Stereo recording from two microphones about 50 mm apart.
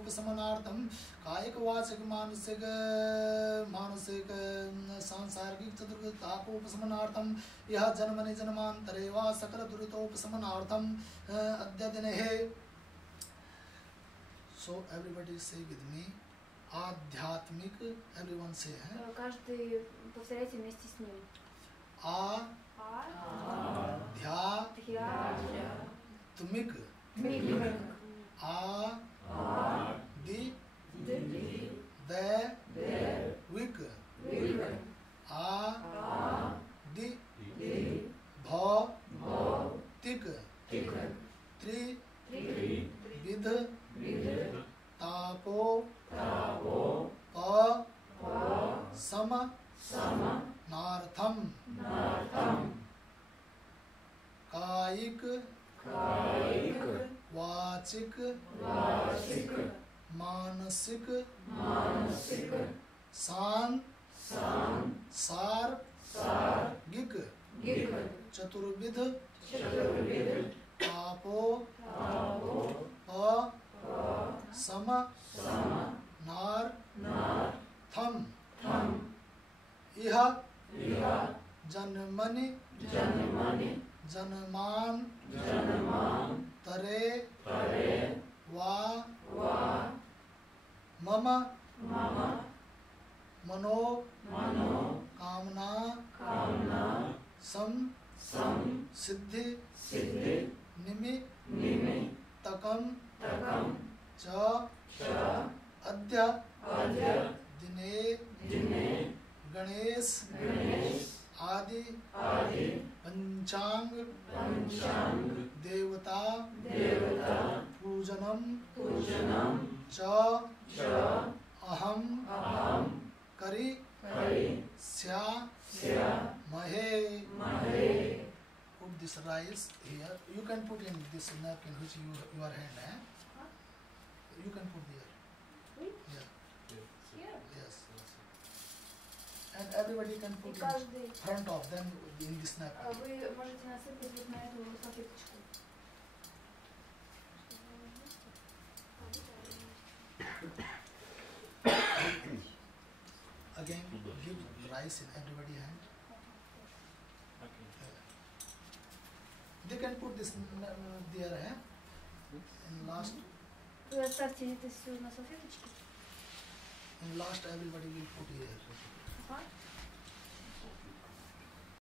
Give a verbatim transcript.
उपशमनार्थम कायिक वाचक मानसिक मानसिक सांसारिक चतुर्विधतापोपशमनार्थम यह जन्मनि जन्मांतरे वा सकल दुरितोपशमनार्थम अद्य दिने है. So everybody say with me, आध्यात्मिक, everyone say है. Каждый повторяйте вместе с ним. आ ध्या तुमिक आ दि दे विक आ दि भ तिक त्रि विध तापो प सम नार्थम कायिक वाचिक मानसिक सांसारिक चतुर्विध तापो प सम नार्थम इह जन्मनि जन्मांतरे वा मम मनो कामना सम सिद्धि निमित्तकं च अद्य दिने गणेश आदि पंचांग देवता पूजनम च अहम करि स्यामहे. Put this rice here. You can put in this napkin which you your hand hai. You can put there. Yeah. Yes. And everybody can put in front of them in this napkin. Вы можете насыпать вот на эту салфеточку. Again, give rice in everybody's hand. Okay. They can put this there, eh? In last. Вы оставьте это все на салфеточке. In last, everybody will put here.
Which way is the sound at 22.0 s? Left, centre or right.
Centre.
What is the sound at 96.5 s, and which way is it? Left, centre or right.
Choir, centre.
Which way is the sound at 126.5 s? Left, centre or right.
Centre.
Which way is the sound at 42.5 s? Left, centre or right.
Centre.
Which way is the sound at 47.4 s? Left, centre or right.
Centre.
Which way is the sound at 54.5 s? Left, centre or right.
Centre.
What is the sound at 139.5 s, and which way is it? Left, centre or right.
A woman's voice, centre.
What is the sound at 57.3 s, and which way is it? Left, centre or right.
Speech, centre.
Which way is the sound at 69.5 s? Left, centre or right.
Centre.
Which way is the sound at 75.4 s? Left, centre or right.
Centre.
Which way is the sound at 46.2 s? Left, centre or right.
Centre.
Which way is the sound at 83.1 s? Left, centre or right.
Centre.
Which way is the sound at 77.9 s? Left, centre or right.
Centre.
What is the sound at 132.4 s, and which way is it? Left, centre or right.
A woman's voice, centre.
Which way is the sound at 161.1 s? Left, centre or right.
Centre.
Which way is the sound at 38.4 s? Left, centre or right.
Centre.